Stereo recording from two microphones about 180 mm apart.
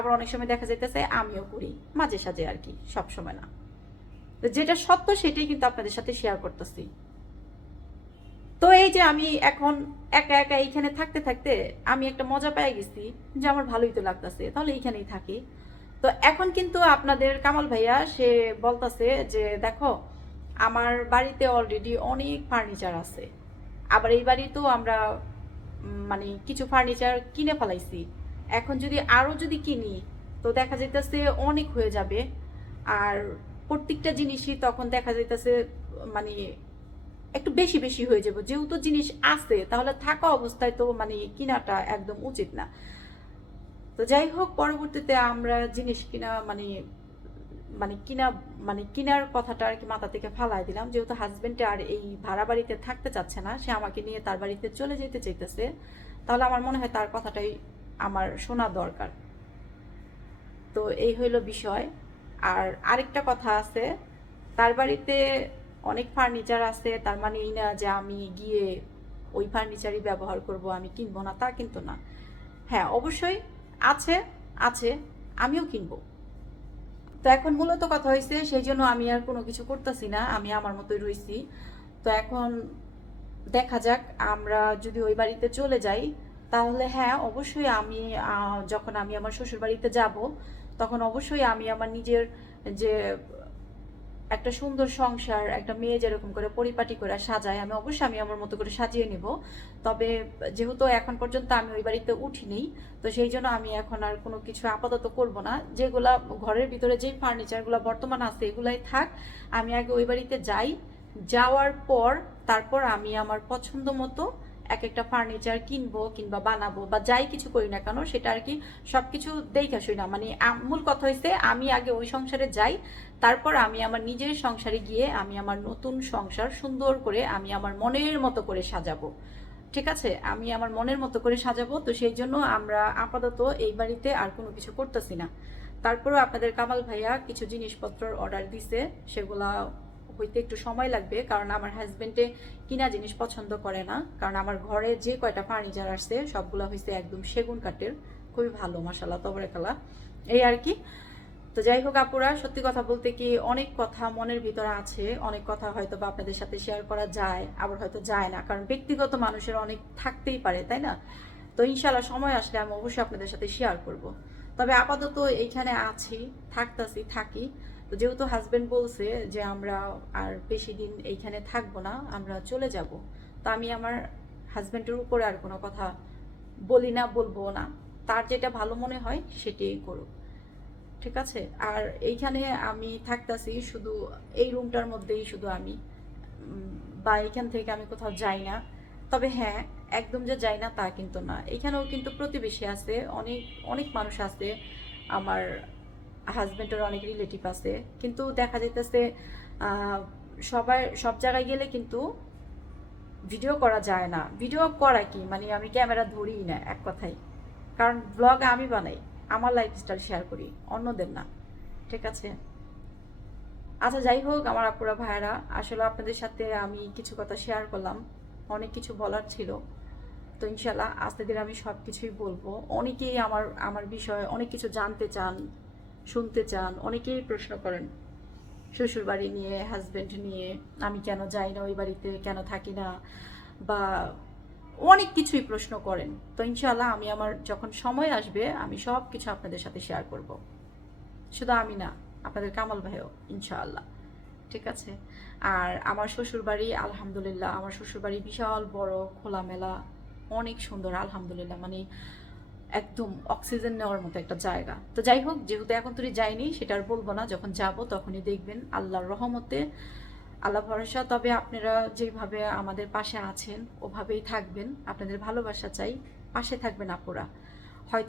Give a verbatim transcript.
আবার অনেক সময় দেখা যাইতেছে আমিও করি, মাঝে সাঝে আর কি, সব সময় না। তো যেটা সত্য সেটাই কিন্তু আপনাদের সাথে শেয়ার করতেছি। তো এই যে আমি এখন একা একা এইখানে থাকতে থাকতে আমি একটা মজা পেয়ে গেছি যে আমার ভালোই তো লাগতেছে, তাহলে এইখানেই থাকি। তো এখন কিন্তু আপনাদের কামাল ভাইয়া সে বলতেছে যে দেখো আমার বাড়িতে অলরেডি অনেক ফার্নিচার আছে, আবার এই বাড়িতেও আমরা মানে কিছু ফার্নিচার কিনে ফেলাইছি, এখন যদি আরও যদি কিনি তো দেখা যাইতেছে অনেক হয়ে যাবে, আর প্রত্যেকটা জিনিসই তখন দেখা যাইতেছে মানে একটু বেশি বেশি হয়ে যাবে। যেহেতু জিনিস আছে তাহলে থাকা অবস্থায় তো মানে কিনাটা একদম উচিত না। তো যাই হোক, পরবর্তীতে আমরা জিনিস কিনা মানে মানে কিনা মানে কিনার কথাটা আর কি মাথা থেকে ফালাই দিলাম, যেহেতু হাজবেন্ডে আর এই ভাড়া বাড়িতে থাকতে চাচ্ছে না, সে আমাকে নিয়ে তার বাড়িতে চলে যেতে চাইতেছে, তাহলে আমার মনে হয় তার কথাটাই আমার শোনা দরকার। তো এই হইল বিষয়। আর আরেকটা কথা আছে, তার বাড়িতে অনেক ফার্নিচার আছে, তার মানে এই না যে আমি গিয়ে ওই ফার্নিচারই ব্যবহার করব, আমি কিনবো না, তা কিন্তু না। হ্যাঁ অবশ্যই আছে আছে আমিও কিনবো। তো এখন মূলত কথা হয়েছে সেই জন্য আমি আর কোনো কিছু করতেছি না, আমি আমার মতোই রয়েছি। তো এখন দেখা যাক, আমরা যদি ওই বাড়িতে চলে যাই তাহলে হ্যাঁ অবশ্যই আমি যখন আমি আমার শ্বশুর বাড়িতে যাব তখন অবশ্যই আমি আমার নিজের যে একটা সুন্দর সংসার, একটা মেয়ে যেরকম করে পরিপাটি করে সাজায়, আমি অবশ্যই আমি আমার মতো করে সাজিয়ে নিব। তবে যেহেতু এখন পর্যন্ত আমি ওই বাড়িতে উঠিনি, তো সেই জন্য আমি এখন আর কোনো কিছু আপাতত করব না। যেগুলা ঘরের ভিতরে যে ফার্নিচারগুলো বর্তমান আছে এগুলাই থাক, আমি আগে ওই বাড়িতে যাই, যাওয়ার পর তারপর আমি আমার পছন্দ মতো এক একটা ফার্নিচার কিনবো কিংবা বানাবো বা যাই কিছু করি না কেন সেটা আর কি সব কিছু দেখে আসি না। মানে মূল কথা হয়েছে আমি আগে ওই সংসারে যাই, তারপর আমি আমার নিজের সংসারে গিয়ে আমি আমার নতুন সংসার সুন্দর করে আমি আমার মনের মতো করে সাজাবো। ঠিক আছে, আমি আমার মনের মতো করে সাজাবো। তো সেই জন্য আমরা আপাতত এই বাড়িতে আর কোনো কিছু করতেছি না। তারপরেও আপনাদের কামাল ভাইয়া কিছু জিনিসপত্রের অর্ডার দিছে, সেগুলা হইতে একটু সময় লাগবে, কারণ আমার হাজবেন্ডে কিনা জিনিস পছন্দ করে না। কারণ আমার ঘরে যে কয়টা ফার্নিচার আসছে সবগুলো হয়েছে একদম সেগুন কাঠের, খুবই ভালো মাশাআল্লাহ তবরেকাল্লাহ, এই আর কি। তো যাই হোক আপুরা, সত্যি কথা বলতে কি অনেক কথা মনের ভিতরে আছে, অনেক কথা হয়তো বা আপনাদের সাথে শেয়ার করা যায়, আবার হয়তো যায় না, কারণ ব্যক্তিগত মানুষের অনেক থাকতেই পারে, তাই না? তো ইনশাআল্লাহ সময় আসলে আমি অবশ্যই আপনাদের সাথে শেয়ার করব। তবে আপাতত এইখানে আছি, থাকতাছি, থাকি। তো যেহেতু হাজবেন্ড বলছে যে আমরা আর বেশি দিন এইখানে থাকবো না, আমরা চলে যাব, তো আমি আমার হাজবেন্ডের উপরে আর কোনো কথা বলি না, বলবো না, তার যেটা ভালো মনে হয় সেটাই করুক। ঠিক আছে, আর এইখানে আমি থাকতাছি শুধু এই রুমটার মধ্যেই, শুধু আমি, বা এইখান থেকে আমি কোথাও যাই না। তবে হ্যাঁ একদম যে যাই না তা কিন্তু না, এইখানেও কিন্তু প্রতিবেশী আছে, অনেক অনেক মানুষ আছে, আমার হাজবেন্ডের অনেক রিলেটিভ আছে, কিন্তু দেখা যাইতেছে সবাই সব জায়গায় গেলে কিন্তু ভিডিও করা যায় না। ভিডিও করা কি মানে আমি ক্যামেরা ধরিই না এক কথাই, কারণ ব্লগ আমি বানাই, আমার লাইফস্টাইল শেয়ার করি, অন্যদের না। ঠিক আছে, আচ্ছা যাই হোক আমার আপুরা ভাইয়ারা, আসলে আপনাদের সাথে আমি কিছু কথা শেয়ার করলাম, অনেক কিছু বলার ছিল। তো ইনশাল্লাহ আস্তে ধীরে আমি সব কিছুই বলবো। অনেকেই আমার আমার বিষয়ে অনেক কিছু জানতে চান, শুনতে চান, অনেকেই প্রশ্ন করেন শ্বশুর বাড়ি নিয়ে, হাজব্যান্ড নিয়ে, আমি কেন যাই না ওই বাড়িতে, কেন থাকি না, বা অনেক কিছুই প্রশ্ন করেন। তো ইনশাআল্লাহ আমি আমার যখন সময় আসবে আমি সব কিছু আপনাদের সাথে শেয়ার করব, শুধু আমি না, আপনাদের কামাল ভাইও ইনশাআল্লাহ। ঠিক আছে, আর আমার শ্বশুর বাড়ি আলহামদুলিল্লাহ, আমার শ্বশুর বাড়ি বিশাল বড়, খোলামেলা, অনেক সুন্দর আলহামদুলিল্লাহ, মানে একদম অক্সিজেন নেওয়ার মতো একটা জায়গা। তো যাই হোক, যেহেতু এখন তুই যাইনি সেটা আর বলবো না, যখন যাব তখনই দেখবেন, আল্লাহর রহমতে, আল্লাহ ভরসা। তবে আপনারা যেভাবে আমাদের পাশে আছেন ওভাবেই থাকবেন, আপনাদের ভালোবাসা চাই, পাশে থাকবেন আপুরা। হয়তো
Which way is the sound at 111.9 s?
10° left (ahead or behind).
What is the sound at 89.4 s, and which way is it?
A woman's voice, 10° left (ahead or behind).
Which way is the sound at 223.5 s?
15° left (ahead or behind).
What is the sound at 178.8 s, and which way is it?
A woman's voice, 10° left (ahead or behind).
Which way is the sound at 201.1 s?
10° left (ahead or behind).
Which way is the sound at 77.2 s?
15° left (ahead or behind).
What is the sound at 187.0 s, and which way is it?
A woman's voice, 10° left (ahead or behind).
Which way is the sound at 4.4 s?
10° left (ahead or behind).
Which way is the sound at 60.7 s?
10° left (ahead or behind).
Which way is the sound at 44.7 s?
15° left (ahead or behind).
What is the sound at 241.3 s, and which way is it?
A woman's voice, 10° left (ahead or behind).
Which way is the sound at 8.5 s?
10° left (ahead or behind).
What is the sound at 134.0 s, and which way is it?
A woman's voice, 10° left (ahead or behind).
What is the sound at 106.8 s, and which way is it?
A woman's voice, 30° left (ahead or behind).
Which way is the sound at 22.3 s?
10° left (ahead or behind).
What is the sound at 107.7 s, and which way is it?
A woman's voice, 5° left (ahead or behind).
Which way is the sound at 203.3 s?
10° left (ahead or behind).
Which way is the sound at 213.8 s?
10° left (ahead or behind).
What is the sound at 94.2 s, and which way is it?
A woman's voice, 10° left (ahead or behind).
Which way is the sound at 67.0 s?
10° left (ahead or behind).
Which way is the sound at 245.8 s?
10° left (ahead or behind).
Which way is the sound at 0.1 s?
10° left (ahead or behind).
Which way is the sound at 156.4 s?
10° left (ahead or behind).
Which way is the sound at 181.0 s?
10° left (ahead or behind).